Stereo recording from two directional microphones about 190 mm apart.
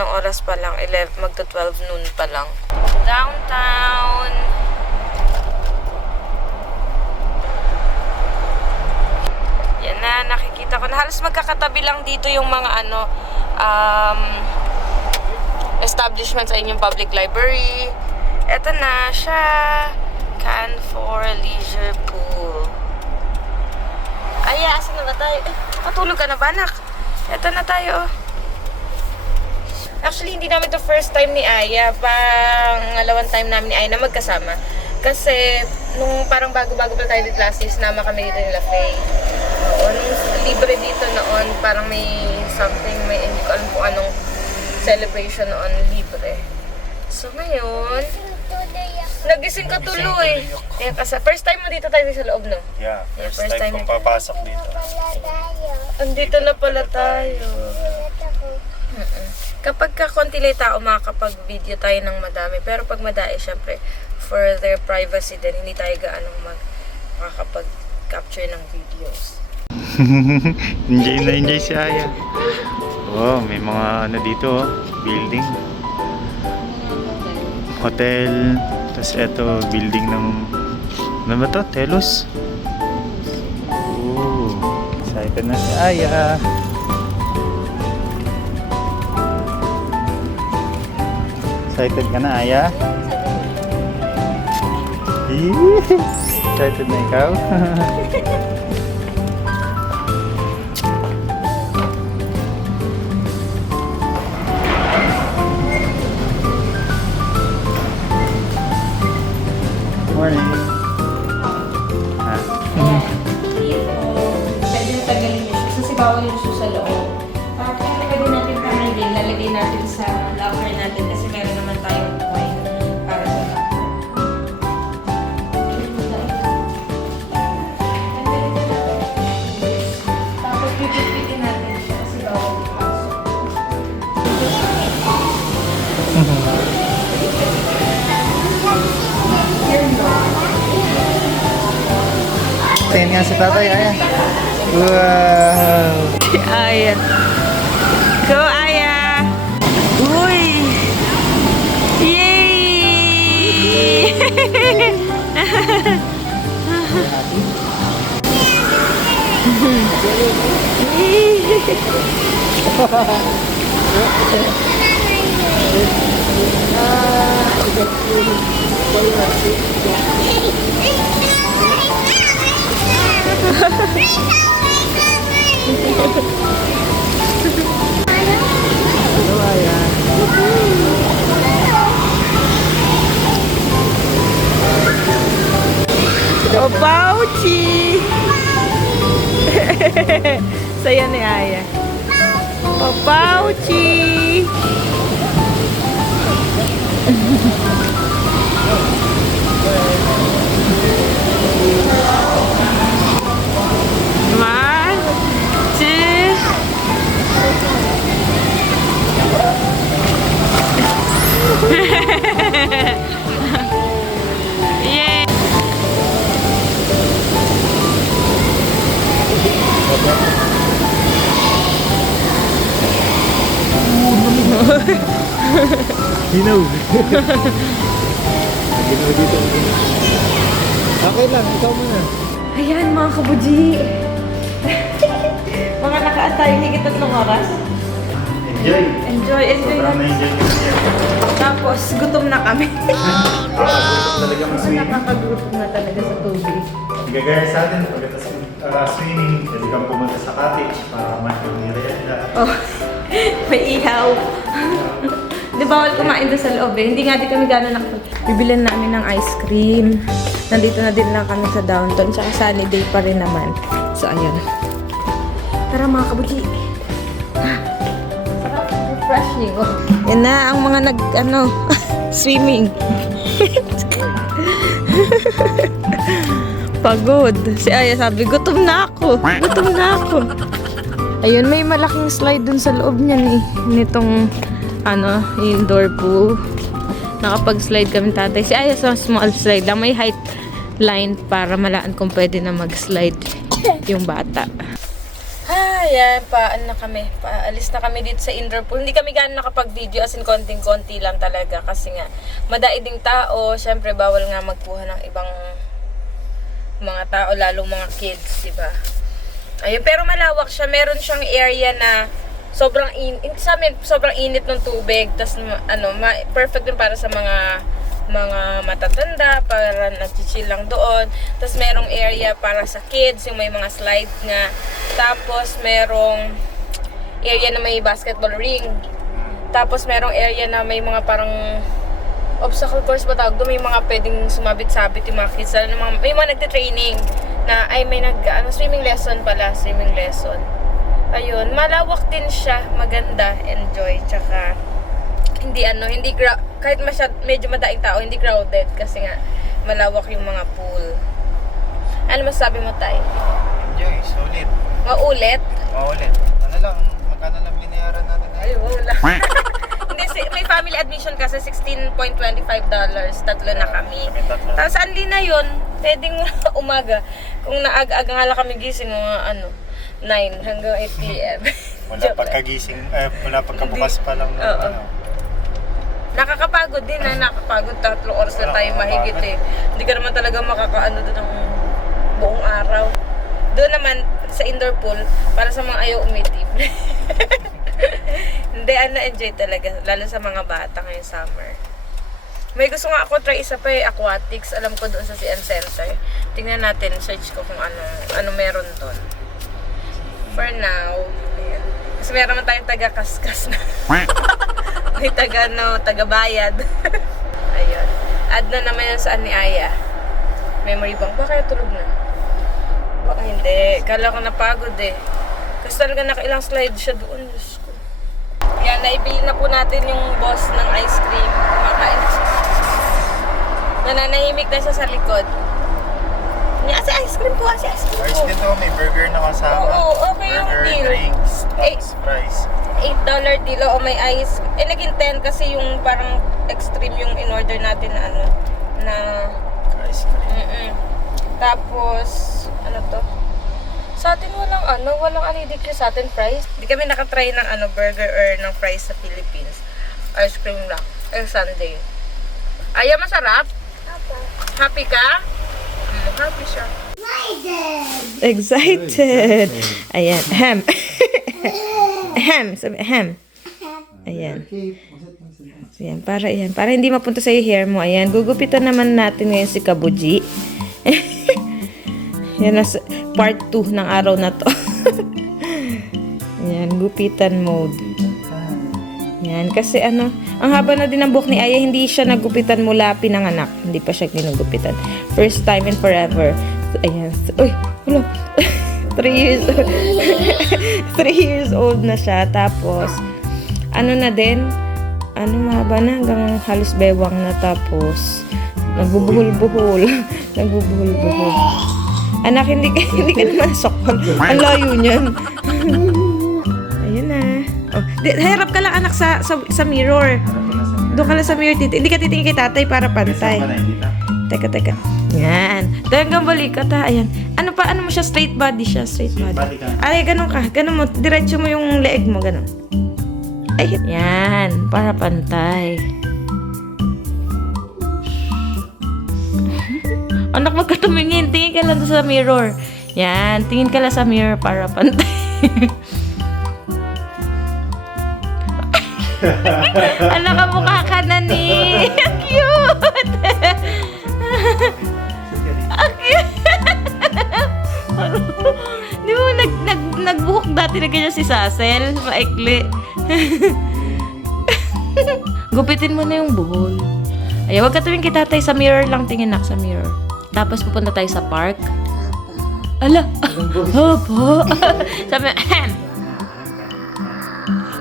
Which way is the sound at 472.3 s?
5° right (ahead or behind).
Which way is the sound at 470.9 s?
5° right (ahead or behind).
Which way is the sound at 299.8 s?
Centre (ahead or behind).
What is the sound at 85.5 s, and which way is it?
Speech, centre (ahead or behind).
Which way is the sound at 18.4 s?
10° right (ahead or behind).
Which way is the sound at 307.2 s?
Centre (ahead or behind).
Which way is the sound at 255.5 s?
Centre (ahead or behind).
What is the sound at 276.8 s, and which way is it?
Speech, 5° right (ahead or behind).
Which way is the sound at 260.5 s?
15° left (ahead or behind).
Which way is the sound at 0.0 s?
10° right (ahead or behind).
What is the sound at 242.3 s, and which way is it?
Speech, centre (ahead or behind).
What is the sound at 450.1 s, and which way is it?
A woman's voice, centre (ahead or behind).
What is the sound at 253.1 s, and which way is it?
A woman's voice, centre (ahead or behind).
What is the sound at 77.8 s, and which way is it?
Speech, 10° right (ahead or behind).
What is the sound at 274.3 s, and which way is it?
Music, 20° right (ahead or behind).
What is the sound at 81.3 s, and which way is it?
Speech, 10° right (ahead or behind).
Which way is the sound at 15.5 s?
35° right (ahead or behind).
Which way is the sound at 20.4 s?
5° right (ahead or behind).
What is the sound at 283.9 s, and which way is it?
Speech, 5° left (ahead or behind).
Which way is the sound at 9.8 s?
5° right (ahead or behind).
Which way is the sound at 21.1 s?
5° right (ahead or behind).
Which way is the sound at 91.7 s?
10° right (ahead or behind).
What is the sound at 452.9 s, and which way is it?
A woman's voice, centre (ahead or behind).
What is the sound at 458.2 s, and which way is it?
A woman's voice, 5° right (ahead or behind).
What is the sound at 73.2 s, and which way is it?
Speech, 5° right (ahead or behind).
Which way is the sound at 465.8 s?
Centre (ahead or behind).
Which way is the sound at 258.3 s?
15° left (ahead or behind).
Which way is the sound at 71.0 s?
15° right (ahead or behind).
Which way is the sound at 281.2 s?
15° left (ahead or behind).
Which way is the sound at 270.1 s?
20° right (ahead or behind).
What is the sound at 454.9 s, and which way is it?
A woman's voice, centre (ahead or behind).